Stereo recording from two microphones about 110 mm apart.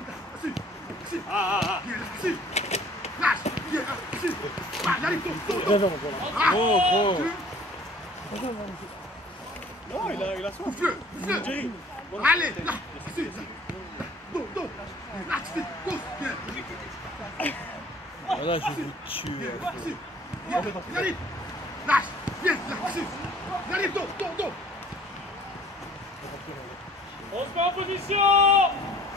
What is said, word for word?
Ah ah ah. Non, il a, il a soif. Bouge-le, bouge-le. Allez, là. Dos, dos. Là, tu pousse. Là, je vais te tuer. J'arrive. Lâche. Viens, là. J'arrive, dos, dos, dos. On se met en position.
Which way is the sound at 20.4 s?
10° right (ahead or behind).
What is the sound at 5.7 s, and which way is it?
Speech, 55° left (ahead or behind).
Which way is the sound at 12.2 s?
10° right (ahead or behind).